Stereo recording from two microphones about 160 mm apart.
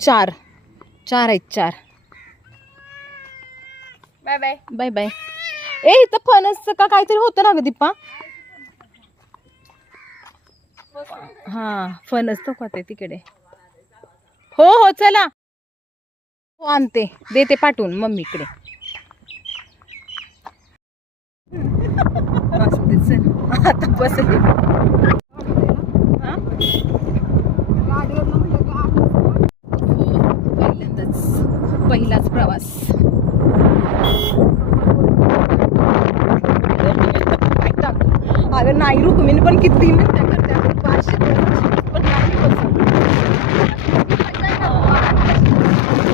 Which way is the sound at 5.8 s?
10° left (ahead or behind).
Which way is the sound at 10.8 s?
15° left (ahead or behind).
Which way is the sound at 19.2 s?
40° left (ahead or behind).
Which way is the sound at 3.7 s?
90° left.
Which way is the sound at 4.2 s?
90° left.